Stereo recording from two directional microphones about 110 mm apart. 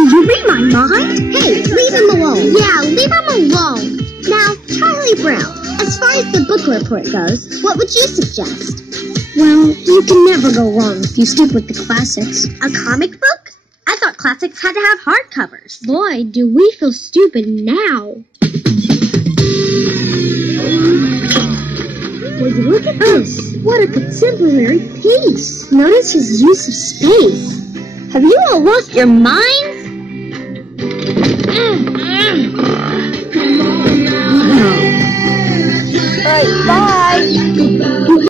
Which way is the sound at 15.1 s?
Centre (ahead or behind).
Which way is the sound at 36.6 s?
10° left (ahead or behind).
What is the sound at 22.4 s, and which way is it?
Speech, 20° right (ahead or behind).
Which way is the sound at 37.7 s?
15° left (ahead or behind).